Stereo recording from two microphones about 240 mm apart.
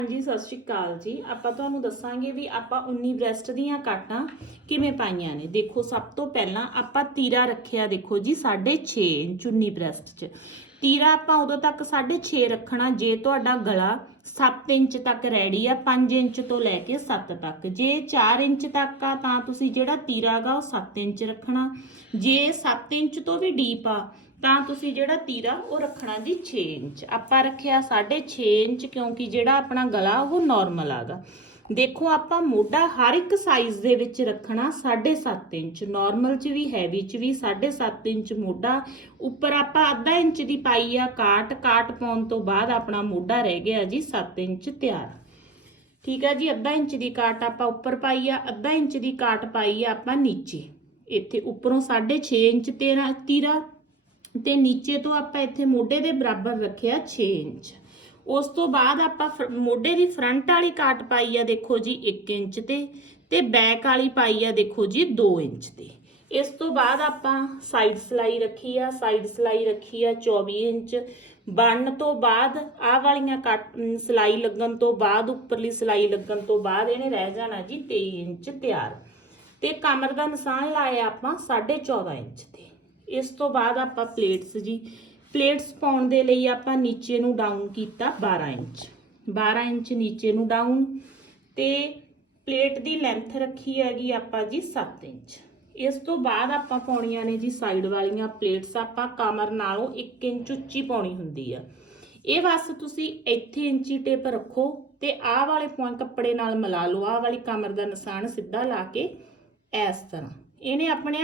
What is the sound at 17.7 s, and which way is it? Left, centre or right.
A woman's voice, centre.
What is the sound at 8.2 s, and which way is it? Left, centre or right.
A woman's voice, centre.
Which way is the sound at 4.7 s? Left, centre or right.
Centre.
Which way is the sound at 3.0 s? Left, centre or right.
Centre.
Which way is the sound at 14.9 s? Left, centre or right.
Centre.